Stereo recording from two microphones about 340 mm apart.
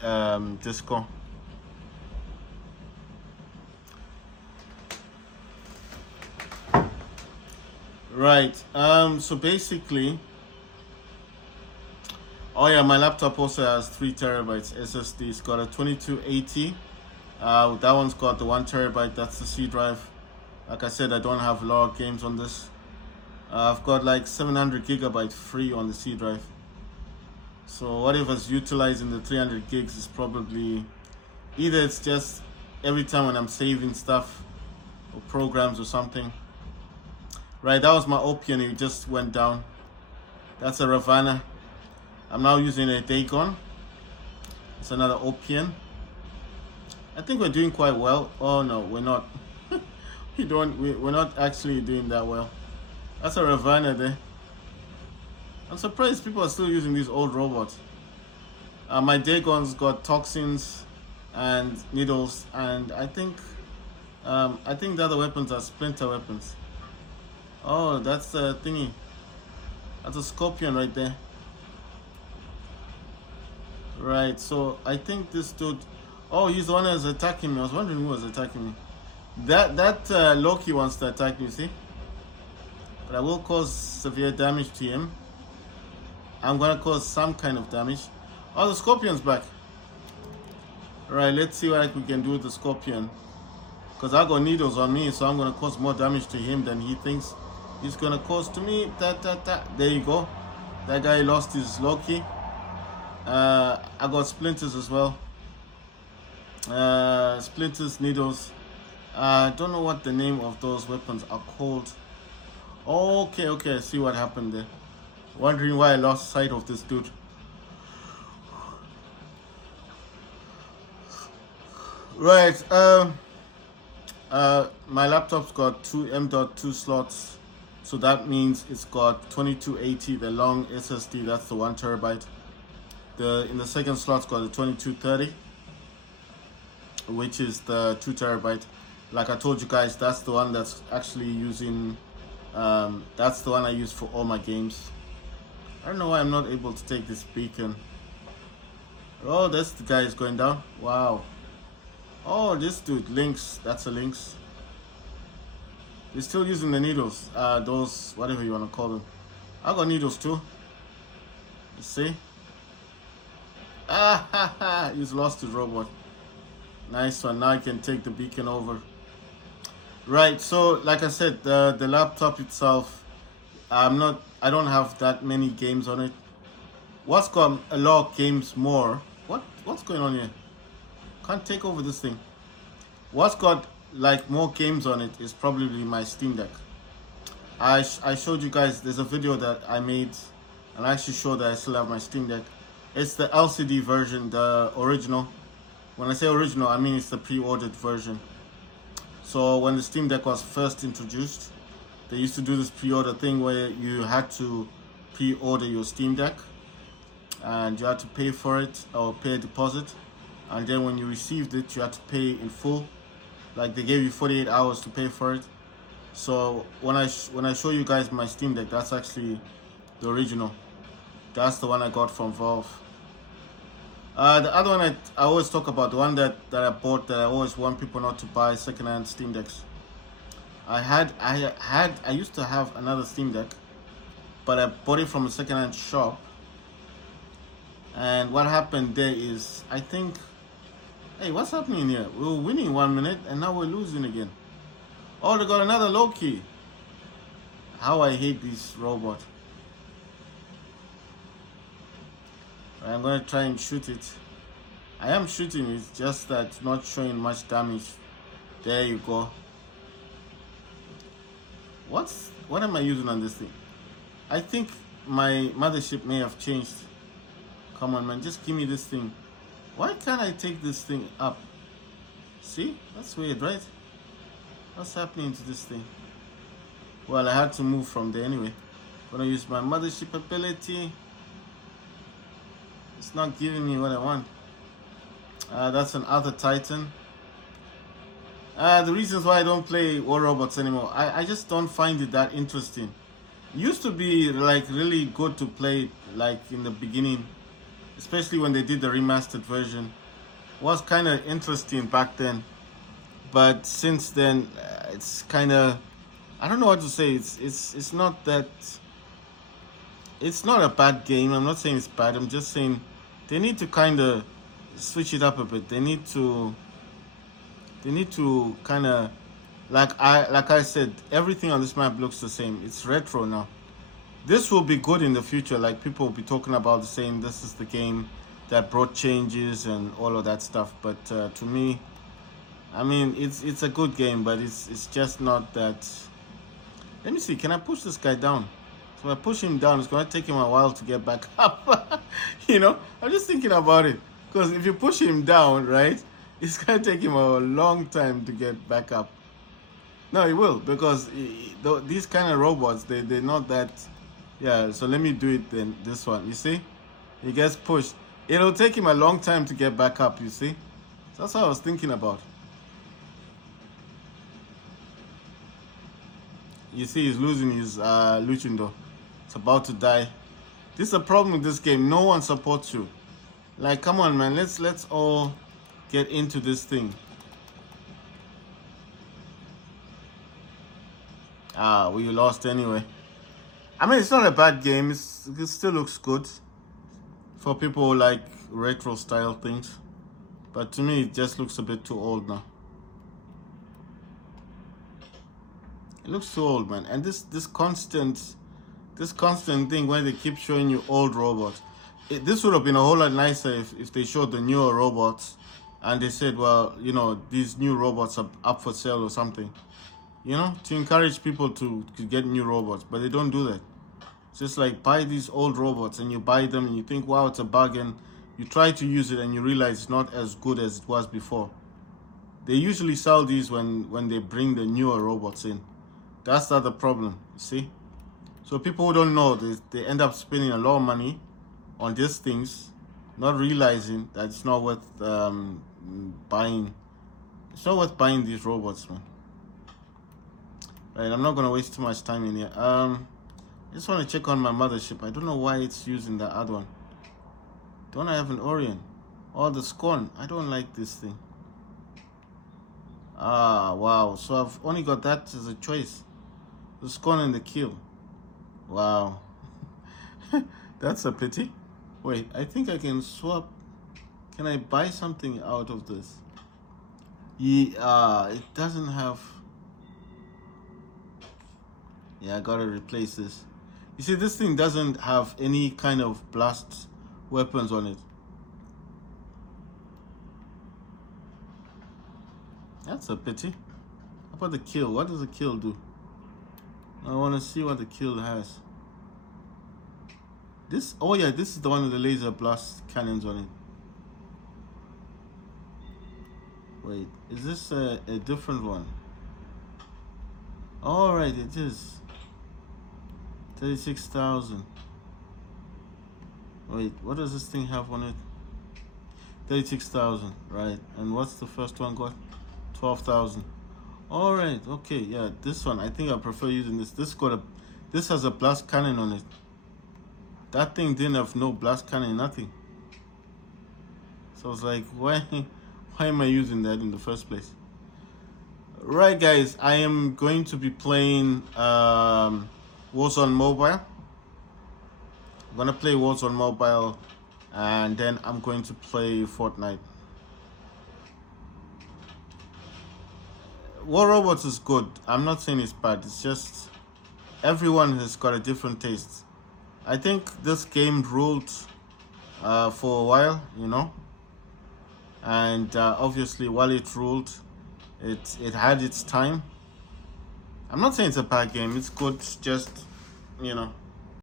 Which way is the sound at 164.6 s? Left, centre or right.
Centre.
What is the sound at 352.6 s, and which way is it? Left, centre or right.
A man's voice, centre.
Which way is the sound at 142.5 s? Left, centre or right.
Centre.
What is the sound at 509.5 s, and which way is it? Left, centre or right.
A man's voice, centre.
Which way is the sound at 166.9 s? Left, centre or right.
Centre.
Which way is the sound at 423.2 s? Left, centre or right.
Centre.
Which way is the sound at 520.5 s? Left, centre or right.
Centre.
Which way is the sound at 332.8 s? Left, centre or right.
Centre.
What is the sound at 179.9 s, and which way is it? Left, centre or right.
Speech, centre.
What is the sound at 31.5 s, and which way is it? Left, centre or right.
Speech, centre.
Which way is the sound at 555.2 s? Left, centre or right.
Centre.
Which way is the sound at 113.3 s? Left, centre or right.
Centre.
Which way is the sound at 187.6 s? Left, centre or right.
Centre.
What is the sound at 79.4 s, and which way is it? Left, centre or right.
A man's voice, centre.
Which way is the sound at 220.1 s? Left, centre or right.
Centre.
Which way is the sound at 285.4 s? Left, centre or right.
Centre.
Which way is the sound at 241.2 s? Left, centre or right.
Centre.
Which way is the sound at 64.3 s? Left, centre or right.
Centre.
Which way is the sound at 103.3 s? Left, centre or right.
Centre.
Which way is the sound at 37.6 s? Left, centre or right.
Centre.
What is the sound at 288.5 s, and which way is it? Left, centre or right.
A man's voice, centre.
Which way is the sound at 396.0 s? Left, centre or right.
Centre.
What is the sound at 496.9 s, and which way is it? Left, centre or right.
A man's voice, centre.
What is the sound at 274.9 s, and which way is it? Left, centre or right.
Speech, centre.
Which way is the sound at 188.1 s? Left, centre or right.
Centre.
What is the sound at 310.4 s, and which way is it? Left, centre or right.
A man's voice, centre.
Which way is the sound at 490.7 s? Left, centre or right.
Centre.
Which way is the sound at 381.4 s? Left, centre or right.
Centre.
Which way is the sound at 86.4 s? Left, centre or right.
Centre.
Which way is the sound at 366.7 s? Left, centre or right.
Centre.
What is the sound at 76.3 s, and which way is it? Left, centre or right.
A man's voice, centre.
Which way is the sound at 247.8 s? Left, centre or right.
Centre.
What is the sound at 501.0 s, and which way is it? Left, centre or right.
A man's voice, centre.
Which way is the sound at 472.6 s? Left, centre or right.
Centre.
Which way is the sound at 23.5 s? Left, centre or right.
Centre.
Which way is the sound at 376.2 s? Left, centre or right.
Centre.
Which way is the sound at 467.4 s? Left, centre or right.
Centre.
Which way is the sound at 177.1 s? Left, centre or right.
Centre.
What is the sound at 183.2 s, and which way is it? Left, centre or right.
Speech, centre.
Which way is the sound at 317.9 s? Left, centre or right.
Centre.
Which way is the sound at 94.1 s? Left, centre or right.
Centre.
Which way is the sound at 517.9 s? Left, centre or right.
Centre.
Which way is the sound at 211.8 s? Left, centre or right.
Centre.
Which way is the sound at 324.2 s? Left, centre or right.
Centre.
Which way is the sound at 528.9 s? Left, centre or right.
Centre.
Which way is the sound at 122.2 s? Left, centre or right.
Centre.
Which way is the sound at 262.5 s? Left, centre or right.
Centre.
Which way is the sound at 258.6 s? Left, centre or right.
Centre.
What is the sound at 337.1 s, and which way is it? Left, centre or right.
Speech, centre.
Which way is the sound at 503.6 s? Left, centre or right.
Centre.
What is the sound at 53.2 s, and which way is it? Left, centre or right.
A man's voice, centre.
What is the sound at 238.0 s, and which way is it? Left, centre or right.
Speech, centre.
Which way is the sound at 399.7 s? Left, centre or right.
Centre.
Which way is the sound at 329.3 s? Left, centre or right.
Centre.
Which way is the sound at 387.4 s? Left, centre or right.
Centre.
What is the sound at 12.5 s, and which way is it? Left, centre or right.
Speech, centre.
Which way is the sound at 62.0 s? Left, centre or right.
Centre.